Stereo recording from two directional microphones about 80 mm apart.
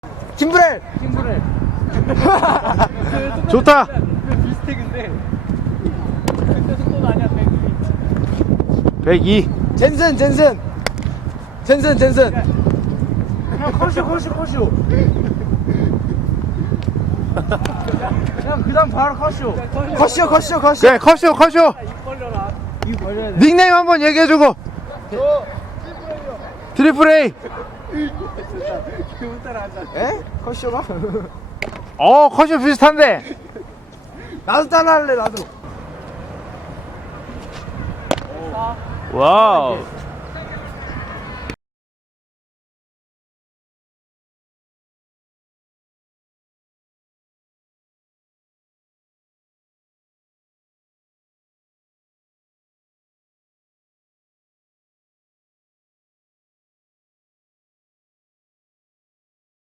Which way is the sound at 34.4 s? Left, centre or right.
Left.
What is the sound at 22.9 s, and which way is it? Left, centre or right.
Speech, left.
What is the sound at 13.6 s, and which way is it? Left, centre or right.
Speech, left.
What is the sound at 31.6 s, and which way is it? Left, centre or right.
Speech, centre.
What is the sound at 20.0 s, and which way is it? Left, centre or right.
Speech, left.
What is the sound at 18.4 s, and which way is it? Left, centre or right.
Speech, left.